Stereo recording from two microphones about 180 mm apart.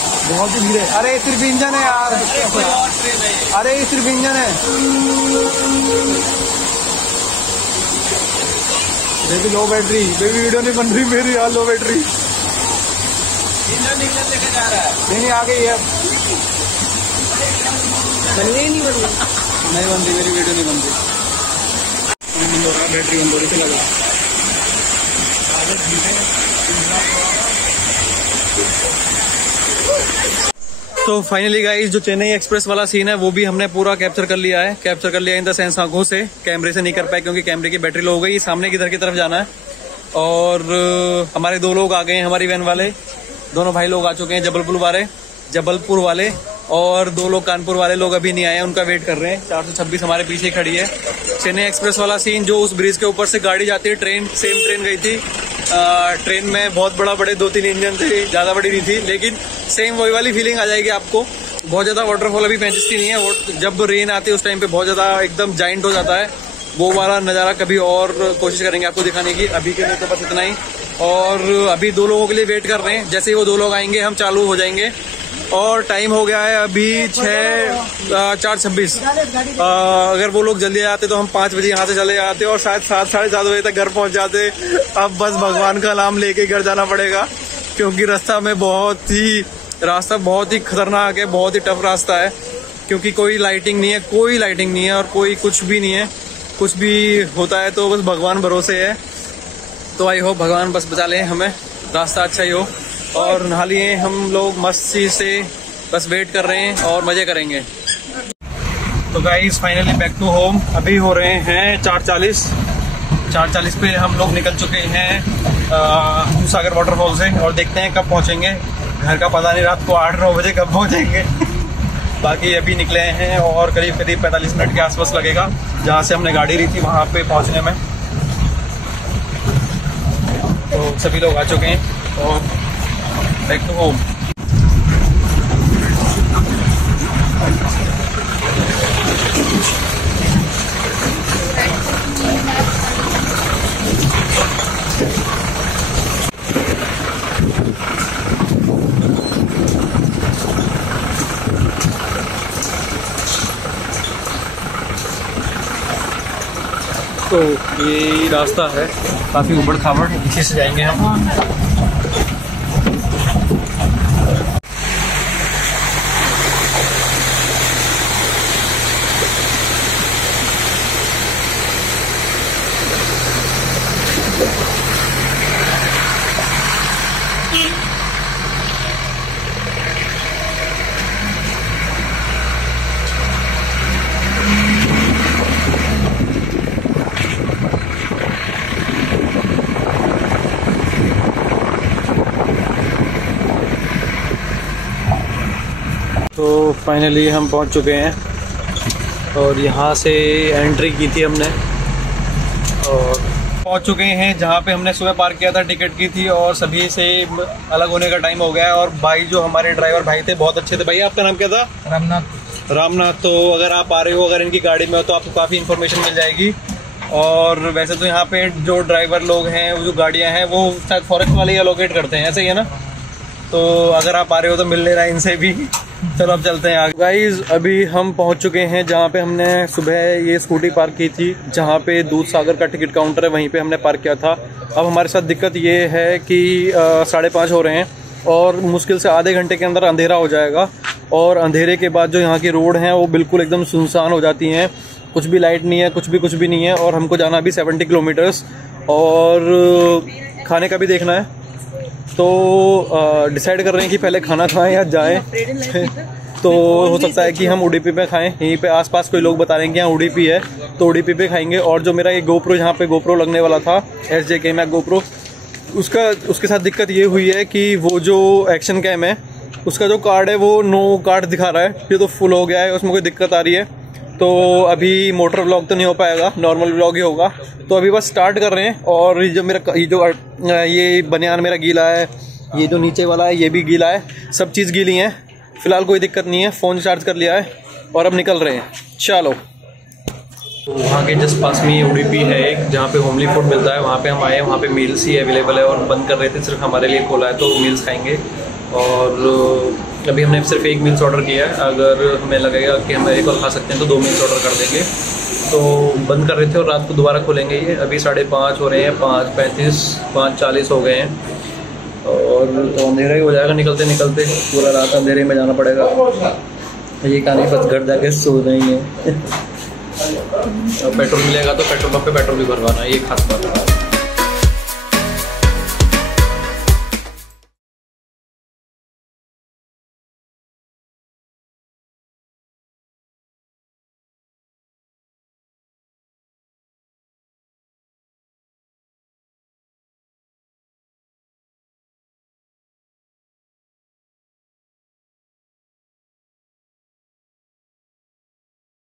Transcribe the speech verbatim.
बहुत ही भीड़ है। अरे सिर्फ इंजन है यार, अरे सिर्फ इंजन है। बेबी लो बैटरी, बेबी वीडियो नहीं बन रही मेरी यार, लो बैटरी। इंजन इंजन लेके जा रहा है। नहीं नहीं आ गई है, नहीं नहीं बन रही, नहीं बन रही मेरी वीडियो, नहीं बन रही। बंद हो रहा है, बैटरी बंद हो रही थी लगा। तो फाइनली गाइस जो चेन्नई एक्सप्रेस वाला सीन है वो भी हमने पूरा कैप्चर कर लिया है। कैप्चर कर लिया इन द सेंस आंखों से, कैमरे से नहीं कर पाए क्योंकि कैमरे की बैटरी लो हो गई। सामने किधर की तरफ जाना है और हमारे दो लोग आ गए हैं, हमारी वैन वाले दोनों भाई लोग आ चुके हैं, जबलपुर वाले जबलपुर वाले और दो लोग कानपुर वाले लोग अभी नहीं आए हैं, उनका वेट कर रहे हैं। चार सौ छब्बीस हमारे पीछे खड़ी है। चेन्नई एक्सप्रेस वाला सीन जो उस ब्रिज के ऊपर से गाड़ी जाती है, ट्रेन सेम ट्रेन गई थी। आ, ट्रेन में बहुत बड़ा बड़े दो तीन इंजन थे, ज्यादा बड़ी नहीं थी, लेकिन सेम वही वाली फीलिंग आ जाएगी आपको। बहुत ज्यादा वाटरफॉल अभी पैंतीस की नहीं है, जब रेन आती है उस टाइम पे बहुत ज्यादा एकदम जाइंट हो जाता है। वो वाला नजारा कभी और कोशिश करेंगे आपको दिखाने की, अभी के लिए तो बस इतना ही। और अभी दो लोगों के लिए वेट कर रहे हैं, जैसे ही वो दो लोग आएंगे हम चालू हो जाएंगे। और टाइम हो गया है अभी छः चार छब्बीस। अगर वो लोग जल्दी आते तो हम पाँच बजे यहाँ से चले जाते और शायद सात साढ़े सात बजे तक घर पहुँच जाते। अब बस भगवान का नाम लेके घर जाना पड़ेगा क्योंकि रास्ता में बहुत ही रास्ता बहुत ही खतरनाक है, बहुत ही टफ रास्ता है क्योंकि कोई लाइटिंग नहीं है, कोई लाइटिंग नहीं है और कोई कुछ भी नहीं है। कुछ भी होता है तो बस भगवान भरोसे है। तो आई होप भगवान बस बचा लें हमें, रास्ता अच्छा ही हो। और नहा लिए हम लोग मस्ती से, बस वेट कर रहे हैं और मजे करेंगे। तो guys finally back to home. अभी हो रहे हैं चार चालीस चार चालीस पे हम लोग निकल चुके हैं दूधसागर वाटरफॉल से और देखते हैं कब पहुंचेंगे। घर का पता नहीं, रात को आठ नौ बजे कब पहुंचेंगे। बाकी अभी निकले हैं और करीब करीब पैंतालीस मिनट के आसपास लगेगा जहाँ से हमने गाड़ी ली थी वहाँ पे पहुँचने में। तो सभी लोग आ चुके हैं और बैक टू होम। तो ये रास्ता है काफी उबड़ खाबड़, पीछे से जाएंगे हम। तो फाइनली हम पहुंच चुके हैं और यहाँ से एंट्री की थी हमने और पहुंच चुके हैं जहाँ पे हमने सुबह पार्क किया था, टिकट की थी और सभी से अलग होने का टाइम हो गया है। और भाई जो हमारे ड्राइवर भाई थे बहुत अच्छे थे। भाई आपका नाम क्या था? रामनाथ। रामनाथ। तो अगर आप आ रहे हो, अगर इनकी गाड़ी में हो तो आपको काफ़ी इन्फॉर्मेशन मिल जाएगी। और वैसे तो यहाँ पे जो ड्राइवर लोग हैं, वो जो गाड़ियाँ हैं वो शायद फॉरेस्ट वाले ही एलोकेट करते हैं, ऐसे ही है ना। तो अगर आप आ रहे हो तो मिल लेना इनसे भी। चलो अब चलते हैं आगे। गाइज अभी हम पहुंच चुके हैं जहां पे हमने सुबह ये स्कूटी पार्क की थी, जहां पे दूध सागर का टिकट काउंटर है, वहीं पे हमने पार्क किया था। अब हमारे साथ दिक्कत ये है कि साढ़े पाँच हो रहे हैं और मुश्किल से आधे घंटे के अंदर अंधेरा हो जाएगा। और अंधेरे के बाद जो यहाँ की रोड हैं वो बिल्कुल एकदम सुनसान हो जाती हैं, कुछ भी लाइट नहीं है, कुछ भी कुछ भी नहीं है। और हमको जाना भी सेवेंटी किलोमीटर्स और खाने का भी देखना है। तो डिसाइड कर रहे हैं कि पहले खाना खाएं या जाएं। तो हो सकता है कि हम उडुपी पे खाएं, यहीं पे आसपास कोई लोग बता रहे हैं कि यहाँ उडुपी है तो उडुपी पे खाएंगे। और जो मेरा ये गोप्रो, यहाँ पे गोप्रो लगने वाला था, एस जे कैम गोप्रो, उसका उसके साथ दिक्कत ये हुई है कि वो जो एक्शन कैम है उसका जो कार्ड है वो नो कार्ड दिखा रहा है। ये तो फुल हो गया है, उसमें कोई दिक्कत आ रही है। तो अभी मोटर व्लॉग तो नहीं हो पाएगा, नॉर्मल व्लॉग ही होगा। तो अभी बस स्टार्ट कर रहे हैं। और ये जो मेरा ये जो ये बनियान मेरा गीला है, ये जो नीचे वाला है ये भी गीला है, सब चीज़ गीली हैं। फिलहाल कोई दिक्कत नहीं है, फ़ोन चार्ज कर लिया है और अब निकल रहे हैं। चलो। तो वहाँ के जस्ट पास में ये उडुपी है एक, जहाँ पे होमली फूड मिलता है, वहाँ पे हम आए हैं। वहाँ पे मील्स ही अवेलेबल है और बंद कर रहे थे, सिर्फ हमारे लिए खोला है तो मील्स खाएंगे। और अभी हमने सिर्फ एक मील्स ऑर्डर किया है, अगर हमें लगेगा कि हम एक और खा सकते हैं तो दो मील्स ऑर्डर कर देंगे। तो बंद कर रहे थे और रात को दोबारा खोलेंगे ये। अभी साढ़े पाँच हो रहे हैं, पाँच पैंतीस पाँच चालीस हो गए हैं और तो अंधेरा ही हो जाएगा निकलते निकलते। पूरा रात अंधेरे में जाना पड़ेगा। ये कहानी बस घर जाके सो रही है। और पेट्रोल मिलेगा तो पेट्रोल पंप पे पेट्रोल भी भरवाना, ये खास बात है।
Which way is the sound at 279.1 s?
5° left (ahead or behind).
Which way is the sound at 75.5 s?
Centre (ahead or behind).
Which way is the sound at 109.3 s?
Centre (ahead or behind).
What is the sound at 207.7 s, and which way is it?
Speech, 10° right (ahead or behind).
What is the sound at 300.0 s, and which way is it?
A man's voice, 5° right (ahead or behind).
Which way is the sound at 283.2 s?
5° left (ahead or behind).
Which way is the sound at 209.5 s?
20° right (ahead or behind).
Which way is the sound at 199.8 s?
Centre (ahead or behind).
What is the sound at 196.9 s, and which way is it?
Speech, 15° right (ahead or behind).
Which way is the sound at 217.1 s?
10° right (ahead or behind).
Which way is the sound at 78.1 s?
Centre (ahead or behind).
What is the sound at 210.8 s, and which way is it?
Speech, 45° right (ahead or behind).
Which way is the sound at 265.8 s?
Centre (ahead or behind).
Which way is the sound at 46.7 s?
Centre (ahead or behind).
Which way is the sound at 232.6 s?
Centre (ahead or behind).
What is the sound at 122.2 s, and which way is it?
Speech, centre (ahead or behind).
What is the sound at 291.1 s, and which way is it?
A man's voice, centre (ahead or behind).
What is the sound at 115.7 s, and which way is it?
Speech, 5° right (ahead or behind).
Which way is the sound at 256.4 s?
Centre (ahead or behind).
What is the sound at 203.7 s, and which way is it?
Speech, centre (ahead or behind).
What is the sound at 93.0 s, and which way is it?
Speech, 5° right (ahead or behind).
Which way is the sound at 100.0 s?
Centre (ahead or behind).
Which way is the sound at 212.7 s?
50° right (ahead or behind).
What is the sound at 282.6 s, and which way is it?
Speech, 25° left (ahead or behind).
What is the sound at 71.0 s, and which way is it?
Speech, 5° right (ahead or behind).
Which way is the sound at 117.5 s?
5° right (ahead or behind).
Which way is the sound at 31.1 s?
5° left (ahead or behind).